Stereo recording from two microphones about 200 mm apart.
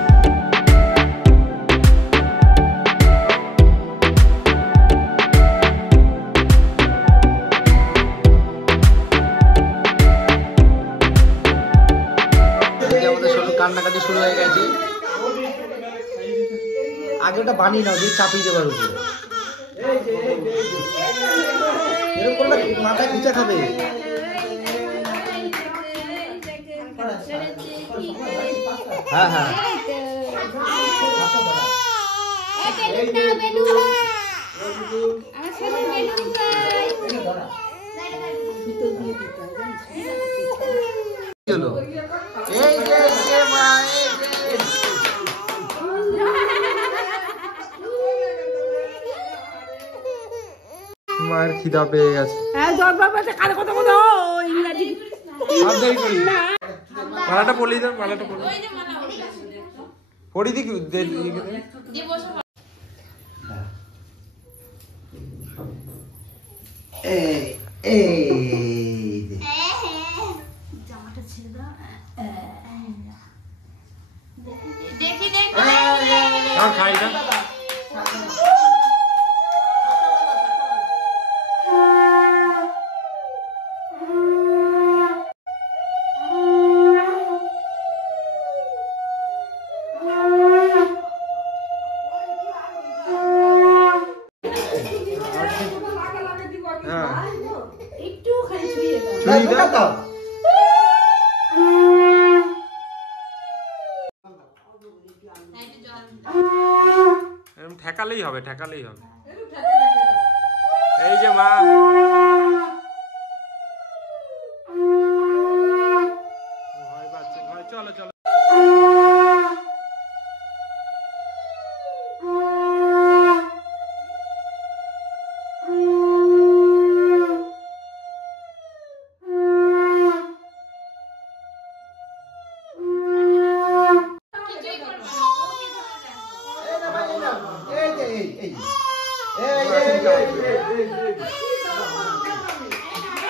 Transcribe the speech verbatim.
কান্নাকাটি শুরু হয়ে গেছে। আগে ওটা বানিয়ে নাও, দিয়ে চাপিয়ে দেবার উপরে এরকম করলে মাথায় খুঁচা খাবে। হ্যাঁ হ্যাঁ মায়ের খিদা পেয়ে গেছে। মালাটা পড়লি দাও, মালাটা পড়ি পড়ি দি খাই না। ঠেকালেই হবে, ঠেকালেই হবে। এই যে মা ভয় পাচ্ছে, ভয়। চলো চলো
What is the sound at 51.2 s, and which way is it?
A man's voice, 15° left (ahead or behind).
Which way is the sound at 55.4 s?
10° left (ahead or behind).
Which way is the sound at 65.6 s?
10° left (ahead or behind).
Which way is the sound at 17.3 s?
40° left (ahead or behind).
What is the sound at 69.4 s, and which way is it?
Babbling, 30° right (ahead or behind).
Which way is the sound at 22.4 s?
40° left (ahead or behind).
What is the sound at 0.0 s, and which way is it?
Music, centre (ahead or behind).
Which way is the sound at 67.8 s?
10° left (ahead or behind).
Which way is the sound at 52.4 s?
Centre (ahead or behind).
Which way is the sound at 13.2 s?
25° left (ahead or behind).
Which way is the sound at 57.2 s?
10° left (ahead or behind).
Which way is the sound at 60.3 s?
15° left (ahead or behind).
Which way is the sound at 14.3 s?
25° left (ahead or behind).